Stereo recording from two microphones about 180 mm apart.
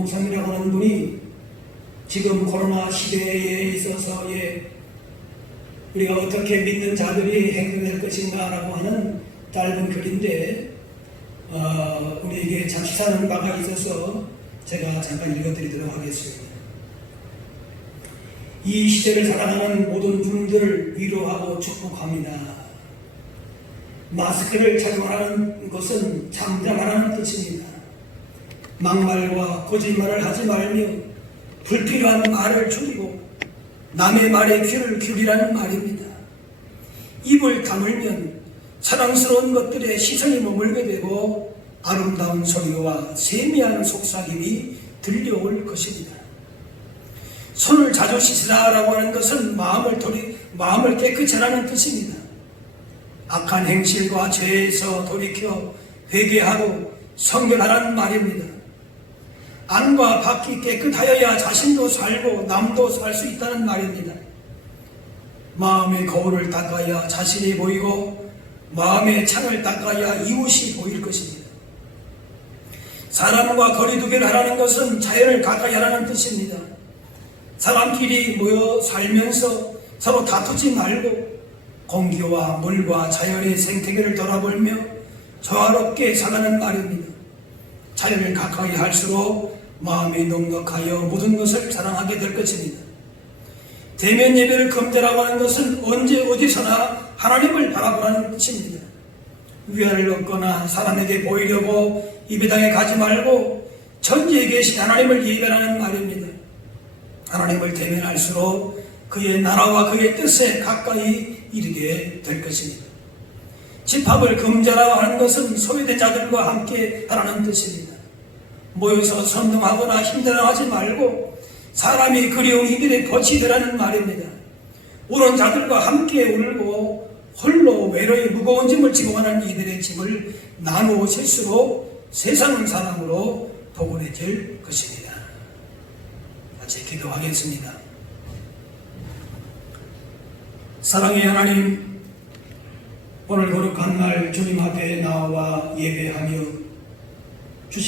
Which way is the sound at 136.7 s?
30° right (ahead or behind).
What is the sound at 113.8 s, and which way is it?
A man's voice, 30° right (ahead or behind).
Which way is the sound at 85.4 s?
30° right (ahead or behind).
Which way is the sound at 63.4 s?
30° right (ahead or behind).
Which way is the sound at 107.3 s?
30° right (ahead or behind).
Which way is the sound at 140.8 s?
30° right (ahead or behind).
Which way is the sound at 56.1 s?
30° right (ahead or behind).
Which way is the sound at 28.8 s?
40° right (ahead or behind).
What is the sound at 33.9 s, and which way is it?
A man's voice, 30° right (ahead or behind).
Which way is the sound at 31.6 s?
35° right (ahead or behind).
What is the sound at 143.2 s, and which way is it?
A man's voice, 35° right (ahead or behind).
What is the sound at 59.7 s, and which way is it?
A man's voice, 30° right (ahead or behind).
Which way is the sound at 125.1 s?
30° right (ahead or behind).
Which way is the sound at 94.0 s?
30° right (ahead or behind).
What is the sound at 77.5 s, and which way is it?
A man's voice, 30° right (ahead or behind).